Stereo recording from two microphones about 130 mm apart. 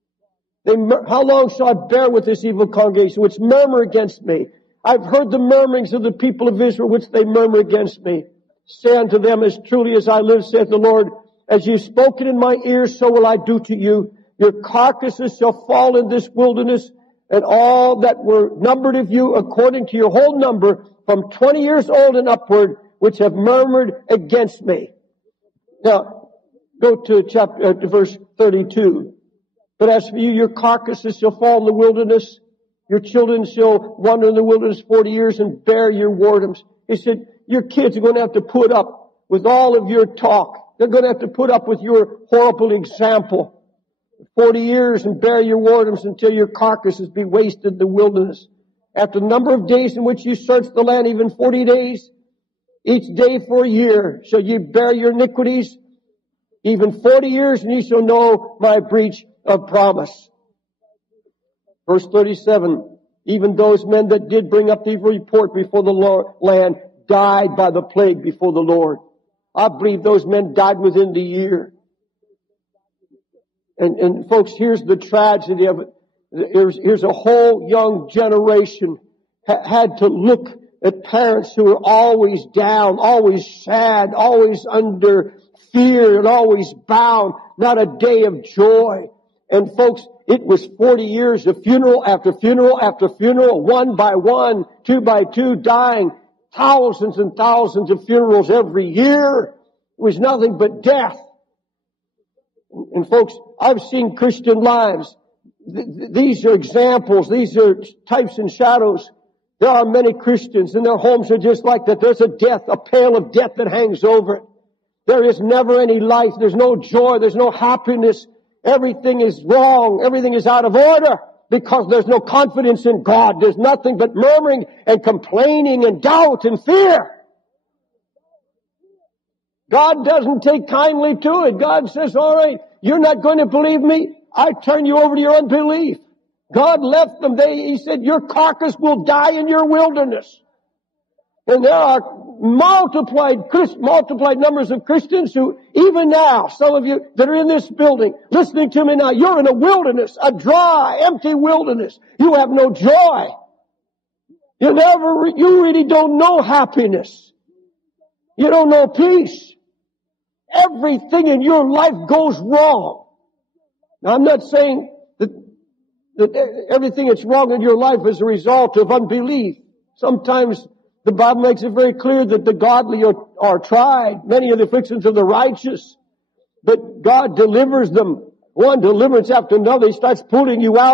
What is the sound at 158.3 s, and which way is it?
A man's voice, 35° left (ahead or behind).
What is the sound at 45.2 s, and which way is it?
A man's voice, 35° left (ahead or behind).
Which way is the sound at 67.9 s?
35° left (ahead or behind).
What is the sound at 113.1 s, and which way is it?
A man's voice, 35° left (ahead or behind).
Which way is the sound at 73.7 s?
40° left (ahead or behind).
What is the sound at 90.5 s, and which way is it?
A man's voice, 35° left (ahead or behind).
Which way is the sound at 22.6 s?
35° left (ahead or behind).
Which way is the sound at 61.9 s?
35° left (ahead or behind).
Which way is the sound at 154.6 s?
35° left (ahead or behind).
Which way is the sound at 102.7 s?
35° left (ahead or behind).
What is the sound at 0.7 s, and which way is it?
A man's voice, 35° left (ahead or behind).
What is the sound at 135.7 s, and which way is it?
A man's voice, 40° left (ahead or behind).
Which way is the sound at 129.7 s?
35° left (ahead or behind).